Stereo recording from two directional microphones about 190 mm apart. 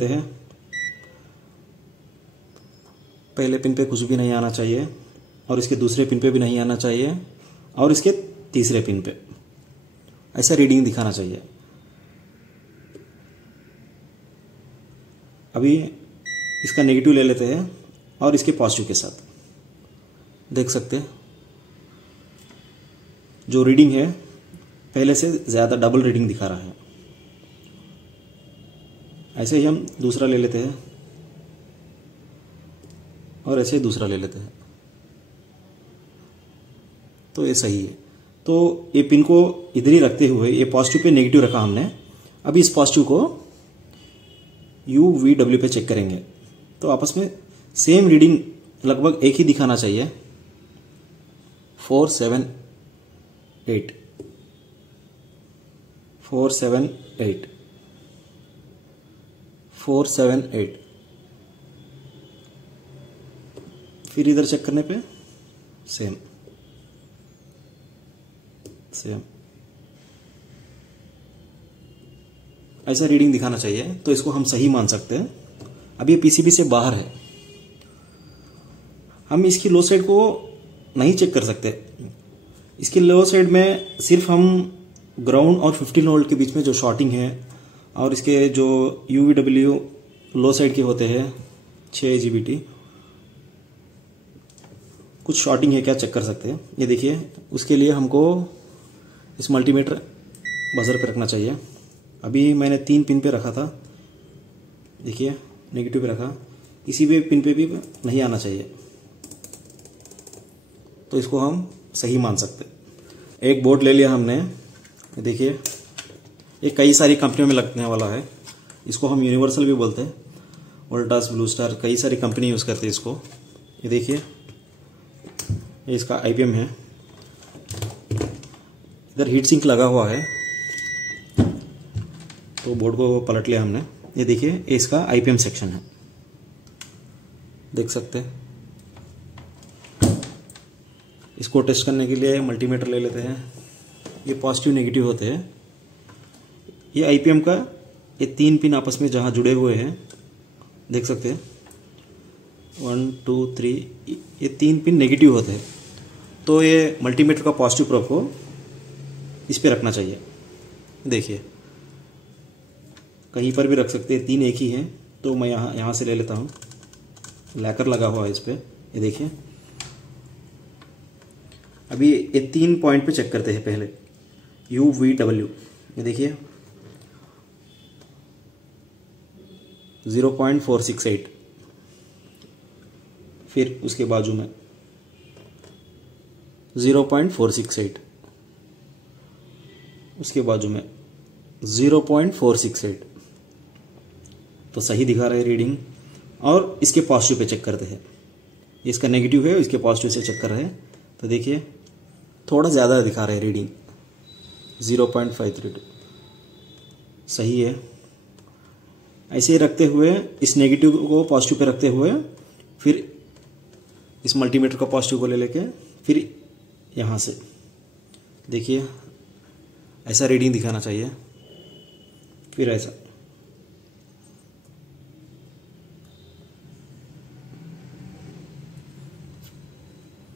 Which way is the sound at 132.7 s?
40° right (ahead or behind).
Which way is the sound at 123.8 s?
20° right (ahead or behind).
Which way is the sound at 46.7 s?
35° right (ahead or behind).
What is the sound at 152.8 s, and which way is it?
Speech, 35° right (ahead or behind).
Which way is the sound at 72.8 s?
30° right (ahead or behind).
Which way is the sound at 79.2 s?
35° right (ahead or behind).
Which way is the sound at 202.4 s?
20° right (ahead or behind).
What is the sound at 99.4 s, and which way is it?
A man's voice, 25° right (ahead or behind).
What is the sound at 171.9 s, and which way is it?
Speech, 10° left (ahead or behind).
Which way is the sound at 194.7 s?
35° right (ahead or behind).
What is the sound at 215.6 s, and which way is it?
Speech, 35° right (ahead or behind).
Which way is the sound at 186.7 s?
30° right (ahead or behind).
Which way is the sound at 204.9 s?
20° right (ahead or behind).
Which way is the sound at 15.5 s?
35° right (ahead or behind).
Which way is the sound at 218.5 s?
25° right (ahead or behind).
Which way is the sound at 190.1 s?
35° right (ahead or behind).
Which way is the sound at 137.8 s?
20° right (ahead or behind).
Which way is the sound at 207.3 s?
35° right (ahead or behind).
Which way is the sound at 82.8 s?
35° right (ahead or behind).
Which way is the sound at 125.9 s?
25° right (ahead or behind).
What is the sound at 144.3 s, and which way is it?
Speech, 20° right (ahead or behind).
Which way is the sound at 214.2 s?
Centre (ahead or behind).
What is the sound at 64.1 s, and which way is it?
A man's voice, 30° right (ahead or behind).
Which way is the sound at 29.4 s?
30° right (ahead or behind).